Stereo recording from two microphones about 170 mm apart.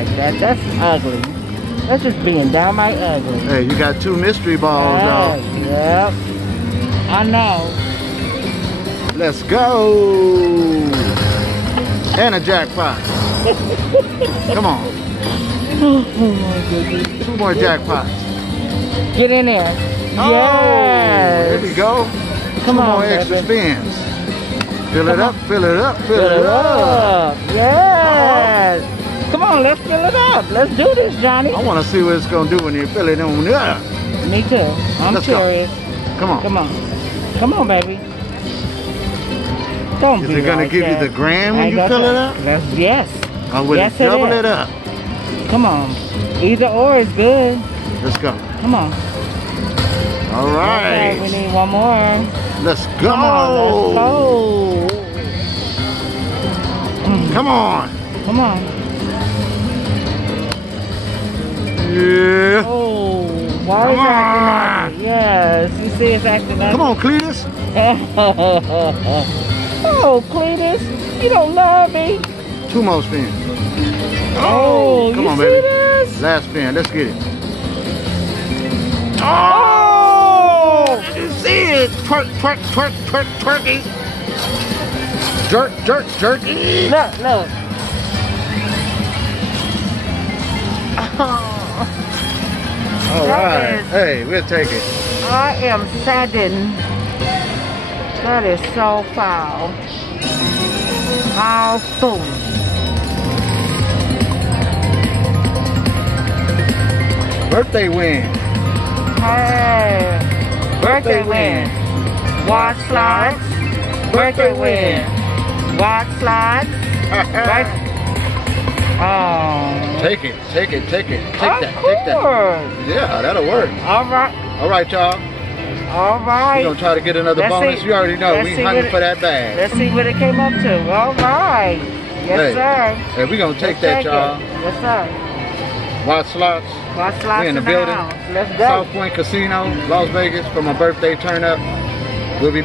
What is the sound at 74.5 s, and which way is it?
Speech, 40° right (ahead or behind).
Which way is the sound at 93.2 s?
15° right (ahead or behind).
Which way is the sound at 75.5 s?
30° right (ahead or behind).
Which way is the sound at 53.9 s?
35° right (ahead or behind).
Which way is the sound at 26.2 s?
30° right (ahead or behind).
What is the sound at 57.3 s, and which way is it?
Speech, 10° right (ahead or behind).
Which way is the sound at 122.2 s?
15° right (ahead or behind).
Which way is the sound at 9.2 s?
15° right (ahead or behind).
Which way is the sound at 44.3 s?
15° right (ahead or behind).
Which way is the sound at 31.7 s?
15° right (ahead or behind).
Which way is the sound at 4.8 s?
30° right (ahead or behind).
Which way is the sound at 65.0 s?
30° right (ahead or behind).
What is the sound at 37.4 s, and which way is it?
Speech, 35° right (ahead or behind).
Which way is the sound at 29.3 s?
30° right (ahead or behind).